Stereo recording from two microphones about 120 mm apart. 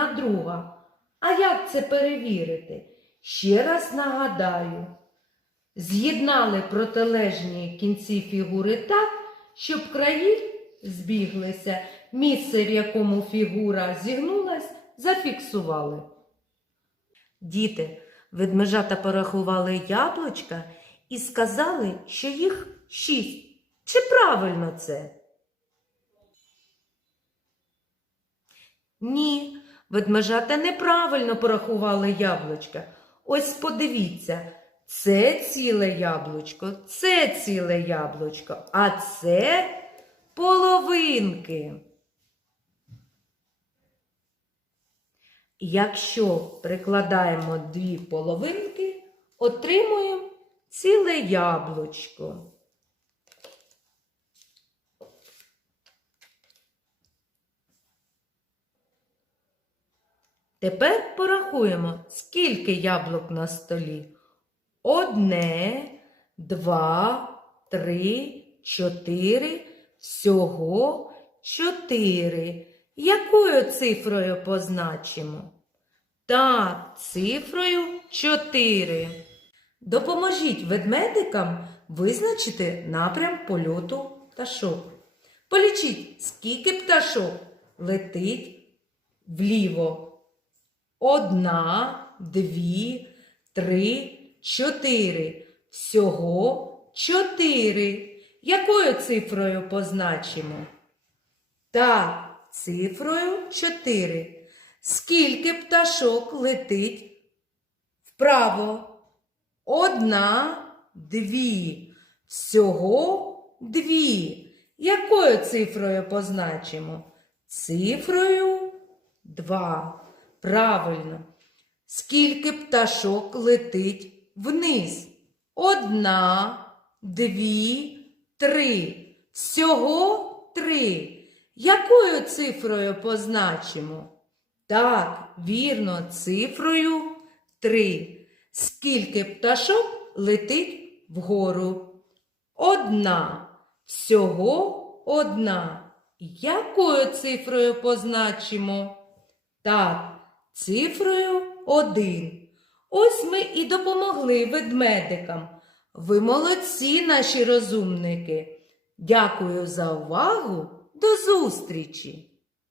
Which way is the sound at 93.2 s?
40° left (ahead or behind).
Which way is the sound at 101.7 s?
30° left (ahead or behind).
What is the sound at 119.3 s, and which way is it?
Speech, 15° left (ahead or behind).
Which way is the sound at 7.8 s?
40° left (ahead or behind).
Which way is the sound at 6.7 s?
25° left (ahead or behind).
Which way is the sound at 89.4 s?
40° left (ahead or behind).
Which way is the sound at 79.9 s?
35° left (ahead or behind).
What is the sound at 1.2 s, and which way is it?
A woman's voice, 40° left (ahead or behind).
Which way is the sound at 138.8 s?
25° left (ahead or behind).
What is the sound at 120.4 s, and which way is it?
A woman's voice, 40° left (ahead or behind).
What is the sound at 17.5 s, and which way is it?
A woman's voice, 20° left (ahead or behind).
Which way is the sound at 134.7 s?
35° left (ahead or behind).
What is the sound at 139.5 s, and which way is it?
Speech, 40° left (ahead or behind).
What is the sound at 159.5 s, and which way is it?
A woman's voice, 30° left (ahead or behind).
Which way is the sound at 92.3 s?
35° left (ahead or behind).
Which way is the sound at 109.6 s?
30° left (ahead or behind).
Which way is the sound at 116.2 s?
35° left (ahead or behind).